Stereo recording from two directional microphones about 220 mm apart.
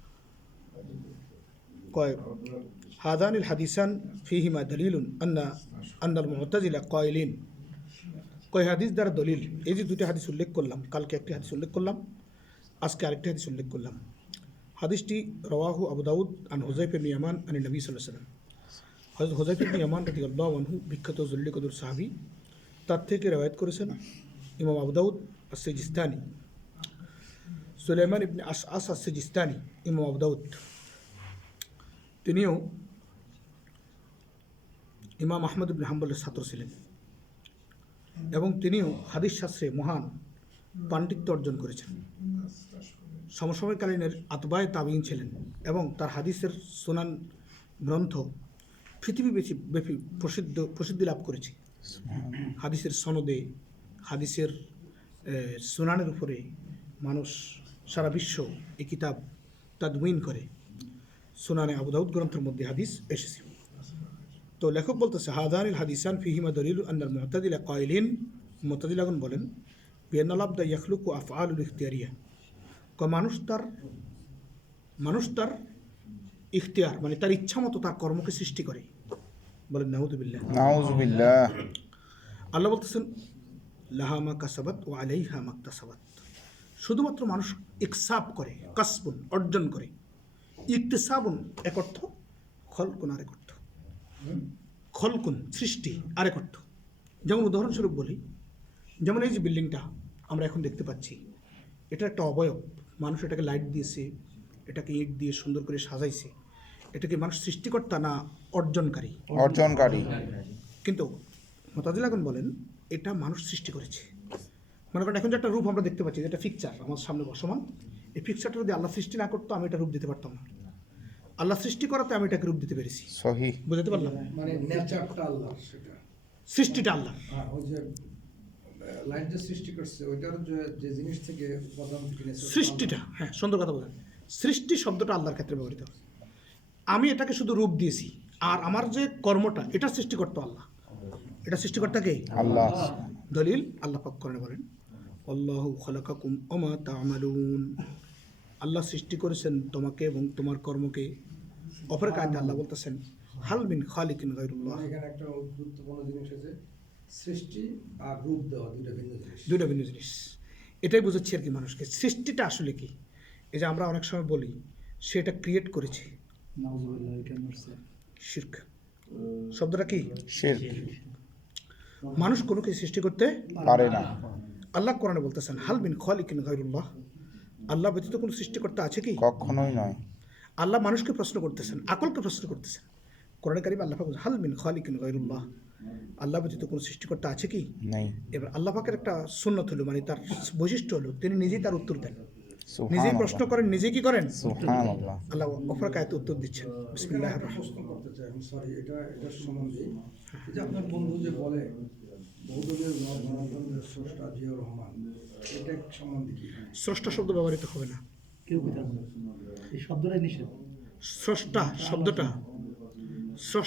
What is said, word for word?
কয় হাদানিল হাদিসান ফিহিমা দলিলুন আন্না আন্নাল মুতাজিলা কয়লিন, কয় হাদিস দ্বারা দলিল, এই যে দুটি হাদিস উল্লেখ করলাম, কালকে একটি হাদিস উল্লেখ করলাম, আজকে আরেকটি হাদিস উল্লেখ করলাম। হাদিসটি রওয়াহু আবু দাউদ আন হুযায়ফা ইবনে ইয়ামান আন নবী সাল্লাল্লাহু আলাইহি ওয়াসাল্লাম। হযরত হুযায়ফা ইবনে ইয়ামান রাদিয়াল্লাহু আনহু বিখ্যাত জুল্লি কদর সাহাবী, তার থেকে রওয়ায়াত করেছেন ইমাম আবু দাউদ আস-সিজিস্তানি, সুলাইমান ইবনে আশআস আস-সিজিস্তানি, ইমাম আবু দাউদ তিনিও ইমাম আহমদ ইবনে হাম্বলের ছাত্র ছিলেন এবং তিনিও হাদিস শাস্ত্রে মহান পাণ্ডিত্য অর্জন করেছেন। সমসাময়িককালীনের আতবায়ে তাবিঈন ছিলেন এবং তার হাদিসের সুনান গ্রন্থ পৃথিবীব্যাপী ব্যাপী প্রসিদ্ধ প্রসিদ্ধি লাভ করেছে। হাদিসের সনদে, হাদিসের সুনানের উপরে মানুষ সারা বিশ্ব এই কিতাব তাদউইন করে। সুনানে আবু দাউদ গ্রন্থের মধ্যে হাদিস এসেছে। তো লেখক বলতেছে হাদানিল হাদিসান ফিহিমা দলিলুন আন্নাল মুতাজিলা কয়লিন, মুতাজিলাগণ বলেন বিআন্নাল আবদা ইয়াখলুকু আফআলুল ইখতিয়ারিয়া, ক মানুষ তার মানুষ তার ইখতিয়ার মানে তার ইচ্ছা মতো তার কর্মকে সৃষ্টি করে। বলেন নাউযুবিল্লাহ নাউযুবিল্লাহ। আল্লাহ বলতেছেন লাহা মা কাসাবাত ওয়া আলাইহা মাকতাসাবাত, শুধুমাত্র মানুষ ইকসাব করে, কাসবুন অর্জন করে, ইকতিসাবুন এক অর্থ, খলকুন আরেক অর্থ। খলকুন সৃষ্টি আরেক অর্থ। যেমন উদাহরণস্বরূপ বলি, যেমন এই যে বিল্ডিংটা আমরা এখন দেখতে পাচ্ছি, এটা একটা অবয়ব, মানুষ এটাকে লাইট দিয়েছে, এটাকে ইট দিয়ে সুন্দর করে সাজাইছে, এটাকে মানুষ সৃষ্টিকর্তা না অর্জনকারী? অর্জনকারী। কিন্তু মুতাজিলাগণ বলেন এটা মানুষ সৃষ্টি করেছে। মনে করেন এখন যে একটা রূপ আমরা দেখতে পাচ্ছি, এটা পিকচার আমার সামনে বর্তমান, এই পিকচারটা যদি আল্লাহ সৃষ্টি না করতো আমি এটা রূপ দিতে পারতাম না। আল্লাহ সৃষ্টি করাতে আমি এটাকে রূপ দিতে পেরেছি। সহিহ, বুঝতে পারলাম? মানে নেচারটা আল্লাহর, সেটা সৃষ্টিটা আল্লাহর। হ্যাঁ, ওই যে লাইট যে সৃষ্টি করছে ওইটার যে জিনিস থেকে উপাদান থেকে সৃষ্টিটা, হ্যাঁ সুন্দর কথা বলেন, সৃষ্টি শব্দটা আল্লাহর ক্ষেত্রে ব্যবহৃত হয়। আমি এটাকে শুধু রূপ দিয়েছি, আর আমার যে কর্মটা এটা সৃষ্টিকর্তা আল্লাহ। এটা সৃষ্টিকর্তা কে? আল্লাহ। দলিল আল্লাহ পাক কোরআনে বলেন আল্লাহু খালাকাকুম ওয়া মা তা'মালুন, আল্লাহ সৃষ্টি করেছেন তোমাকে এবং তোমার কর্মকে। অপর কায়দা আল্লাহ বলতেছেন হাল মিন খালিকিন গায়রুল্লাহ। এখানে একটা গুরুত্বপূর্ণ জিনিস আছে, সৃষ্টি আর রূপ দেওয়া দুইটা ভিন্ন জিনিস। দুইটা ভিন্ন জিনিস, এটাই বোঝাচ্ছি আর কি মানুষকে। সৃষ্টিটা আসলে কি, এই যে আমরা অনেক সময় বলি সেটা ক্রিয়েট করেছে, শিরক শব্দটা কি? শিরক। মানুষ কোনো কিছু সৃষ্টি করতে পারে না। আল্লাহ কোরআনে বলতেছেন হাল মিন খালিকিন গায়রুল্লাহ, আল্লাহ ব্যতীত কোনো সৃষ্টিকর্তা আছে কি? কখনোই নয়। আল্লাহ মানুষকে প্রশ্ন করতেছেন, আকলকে প্রশ্ন করতেছেন। কোরআনে কারিমে আল্লাহ পাক হাল মিন খালিকিন গায়রুল্লাহ, আল্লাহ ব্যতীত কোনো সৃষ্টিকর্তা আছে কি? নাই। এবার আল্লাহ পাকের একটা সুন্নত হলো, মানে তার বৈশিষ্ট্য হলো তিনি নিজেই তার উত্তর দেন, নিজেই প্রশ্ন করেন, নিজেই কি করেন? সুবহানাল্লাহ। আল্লাহ অপর কায়তে উত্তর দিচ্ছেন। বিসমিল্লাহির রহমানির রহিম। করতে চাই আমি, সরি, এটা এটা সম্বন্ধে এই যে আপনার বন্ধু যে বলে বহুদলীয় গণতন্ত্রের স্রষ্টা জিয়াউর রহমান, এটা সম্বন্ধে কি? স্রষ্টা শব্দ ব্যবহৃত হবে না, কেউ কি এই শব্দটাই নিষেধ। স্রষ্টা শব্দটা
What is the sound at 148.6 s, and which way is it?
A man's voice, 5° left (ahead or behind).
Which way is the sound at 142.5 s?
15° left (ahead or behind).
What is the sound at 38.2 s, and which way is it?
A man's voice, 5° left (ahead or behind).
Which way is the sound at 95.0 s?
Centre (ahead or behind).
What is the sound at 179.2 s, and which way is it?
A man's voice, 15° left (ahead or behind).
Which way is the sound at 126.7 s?
5° left (ahead or behind).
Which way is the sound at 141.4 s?
10° left (ahead or behind).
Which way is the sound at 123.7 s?
Centre (ahead or behind).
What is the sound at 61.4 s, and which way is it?
Speech, 5° left (ahead or behind).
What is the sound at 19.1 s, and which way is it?
A man's voice, centre (ahead or behind).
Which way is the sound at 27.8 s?
5° left (ahead or behind).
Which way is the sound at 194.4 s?
15° left (ahead or behind).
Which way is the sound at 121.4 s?
5° left (ahead or behind).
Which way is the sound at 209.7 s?
45° right (ahead or behind).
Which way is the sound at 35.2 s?
5° left (ahead or behind).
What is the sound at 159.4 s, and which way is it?
A man's voice, 5° left (ahead or behind).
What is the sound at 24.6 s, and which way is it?
A man's voice, centre (ahead or behind).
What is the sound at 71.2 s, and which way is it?
Speech, 5° left (ahead or behind).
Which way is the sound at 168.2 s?
5° left (ahead or behind).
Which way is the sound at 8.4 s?
5° left (ahead or behind).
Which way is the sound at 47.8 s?
5° left (ahead or behind).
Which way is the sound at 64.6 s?
Centre (ahead or behind).